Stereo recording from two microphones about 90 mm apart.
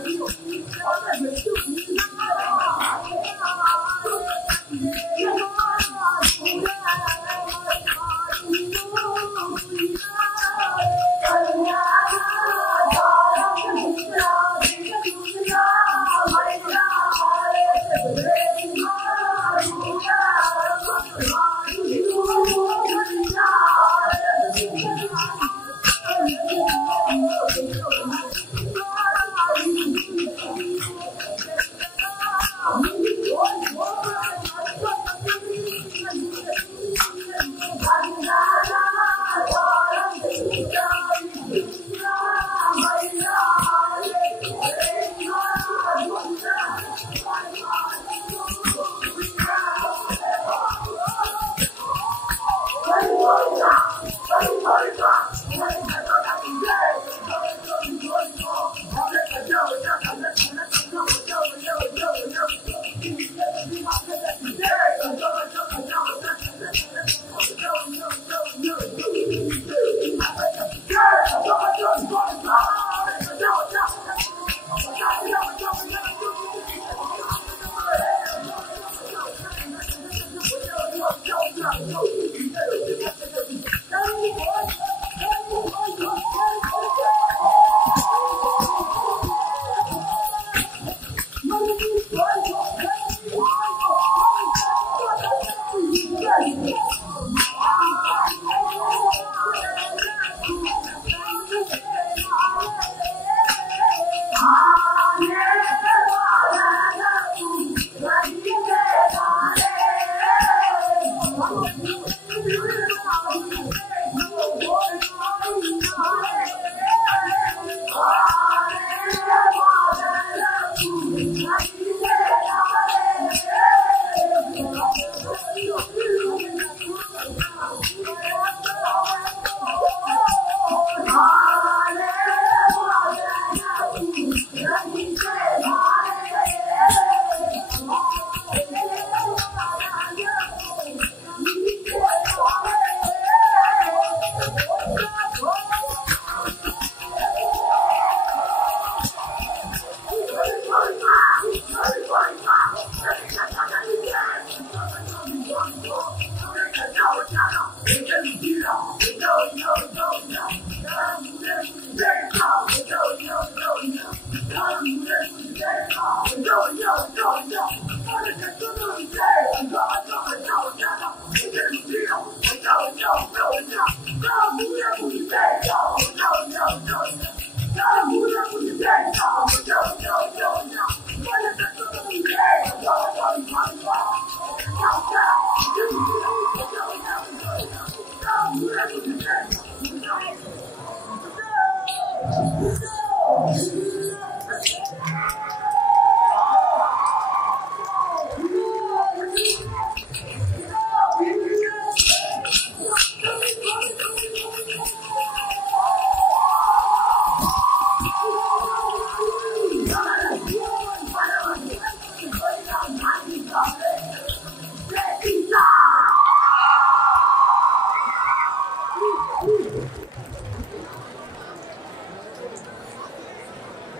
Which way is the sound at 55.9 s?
20° right (ahead or behind).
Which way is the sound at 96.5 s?
20° left (ahead or behind).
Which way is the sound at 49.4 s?
25° right (ahead or behind).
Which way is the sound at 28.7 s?
20° right (ahead or behind).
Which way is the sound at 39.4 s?
20° right (ahead or behind).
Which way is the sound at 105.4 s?
20° right (ahead or behind).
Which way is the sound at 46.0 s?
25° right (ahead or behind).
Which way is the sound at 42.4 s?
20° right (ahead or behind).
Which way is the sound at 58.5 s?
20° right (ahead or behind).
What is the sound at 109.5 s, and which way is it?
Music, 20° left (ahead or behind).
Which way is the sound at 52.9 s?
20° right (ahead or behind).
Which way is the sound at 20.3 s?
20° right (ahead or behind).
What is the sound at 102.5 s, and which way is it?
Music, 20° right (ahead or behind).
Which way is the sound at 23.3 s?
20° right (ahead or behind).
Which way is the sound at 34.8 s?
20° left (ahead or behind).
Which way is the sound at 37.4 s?
20° right (ahead or behind).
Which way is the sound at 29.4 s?
20° left (ahead or behind).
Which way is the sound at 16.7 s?
20° right (ahead or behind).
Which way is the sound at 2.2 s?
20° right (ahead or behind).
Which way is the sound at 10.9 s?
25° right (ahead or behind).